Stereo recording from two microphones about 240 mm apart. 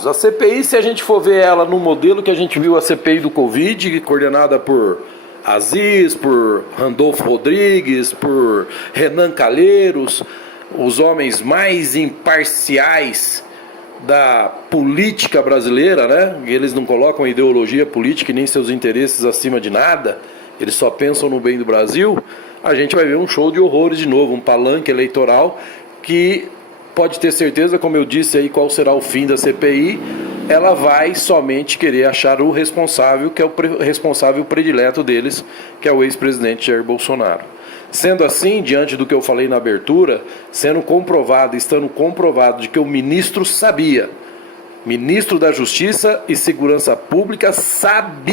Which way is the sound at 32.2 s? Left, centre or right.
Left.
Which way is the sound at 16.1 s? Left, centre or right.
Left.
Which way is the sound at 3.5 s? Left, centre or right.
Left.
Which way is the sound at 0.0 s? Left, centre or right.
Centre.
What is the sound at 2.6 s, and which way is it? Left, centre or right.
Speech, centre.